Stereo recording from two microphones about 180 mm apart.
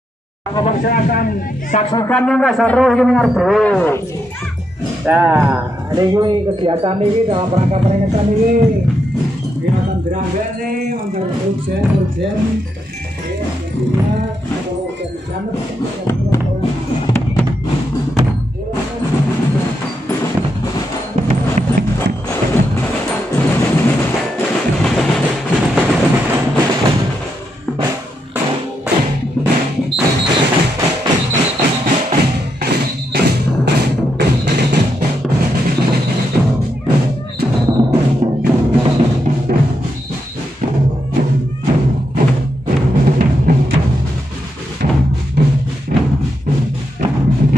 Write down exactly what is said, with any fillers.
Abang saya akan saksikan nggak seru ini ngerti. Nah, ini kegiatan ini dalam rangka peringatan ini kegiatan berangkat nih, antar urgen urgen, tentunya atau urgen jalan.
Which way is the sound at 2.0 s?
5° left (ahead or behind).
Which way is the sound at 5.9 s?
25° right (ahead or behind).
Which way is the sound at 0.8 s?
55° left (ahead or behind).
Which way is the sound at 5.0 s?
10° right (ahead or behind).